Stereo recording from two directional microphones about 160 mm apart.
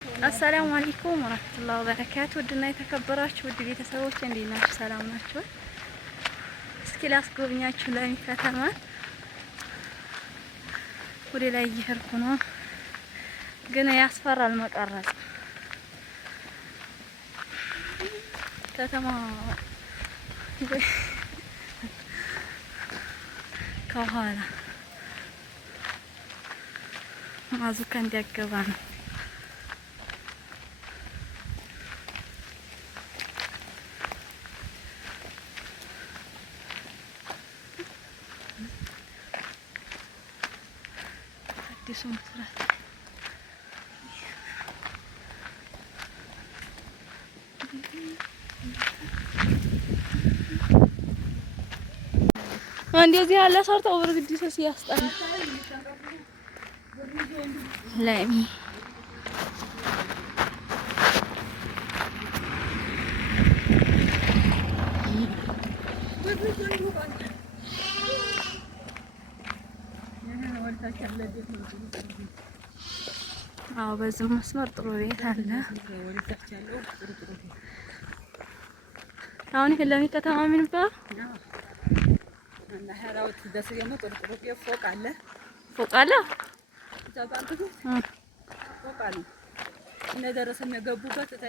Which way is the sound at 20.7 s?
20° right (ahead or behind).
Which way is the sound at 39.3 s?
55° right (ahead or behind).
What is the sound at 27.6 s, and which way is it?
Speech, 10° right (ahead or behind).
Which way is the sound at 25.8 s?
5° right (ahead or behind).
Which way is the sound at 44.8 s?
25° right (ahead or behind).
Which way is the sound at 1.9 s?
10° right (ahead or behind).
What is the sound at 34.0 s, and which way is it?
Walk, 5° left (ahead or behind).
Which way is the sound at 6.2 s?
Centre (ahead or behind).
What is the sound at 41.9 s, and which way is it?
Speech, 20° right (ahead or behind).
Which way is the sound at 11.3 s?
15° right (ahead or behind).